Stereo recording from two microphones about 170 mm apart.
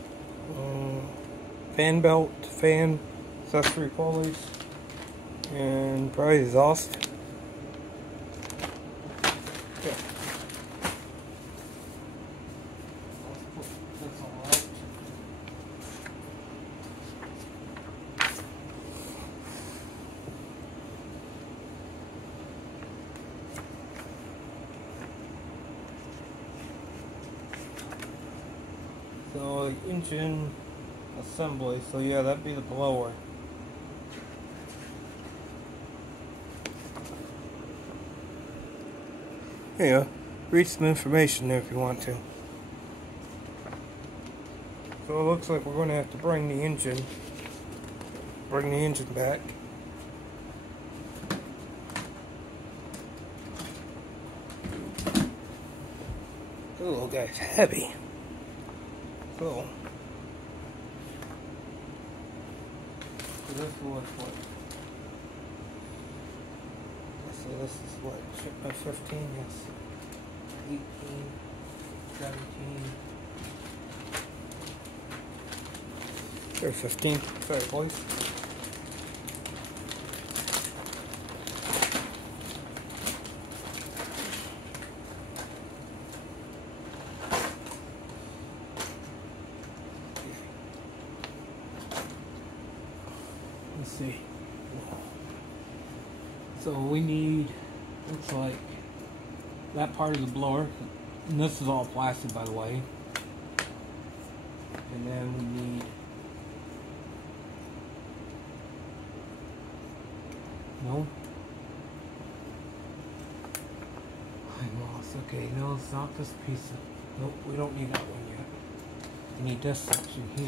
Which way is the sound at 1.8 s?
15° right (ahead or behind).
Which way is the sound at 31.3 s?
25° right (ahead or behind).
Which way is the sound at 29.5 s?
25° right (ahead or behind).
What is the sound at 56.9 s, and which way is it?
Speech, 15° right (ahead or behind).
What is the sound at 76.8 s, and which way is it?
Speech, 20° right (ahead or behind).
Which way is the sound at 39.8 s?
15° right (ahead or behind).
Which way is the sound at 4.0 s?
25° right (ahead or behind).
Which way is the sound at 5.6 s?
20° right (ahead or behind).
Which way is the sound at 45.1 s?
15° right (ahead or behind).